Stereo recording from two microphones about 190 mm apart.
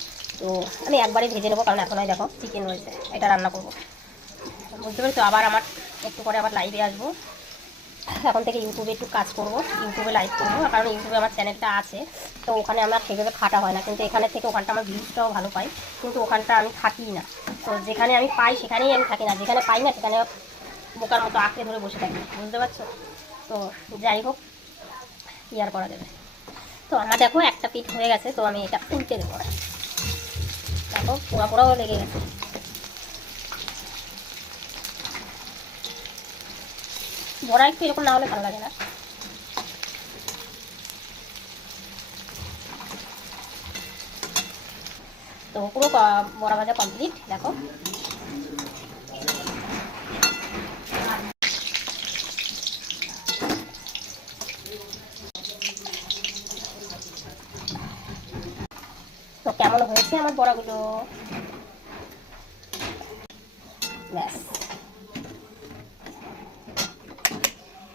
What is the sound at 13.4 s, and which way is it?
Speech, 20° right (ahead or behind).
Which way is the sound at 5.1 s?
Centre (ahead or behind).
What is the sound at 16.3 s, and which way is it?
Speech, 10° left (ahead or behind).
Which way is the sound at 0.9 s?
10° right (ahead or behind).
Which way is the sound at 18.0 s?
10° left (ahead or behind).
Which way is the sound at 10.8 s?
5° left (ahead or behind).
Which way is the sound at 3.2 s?
5° right (ahead or behind).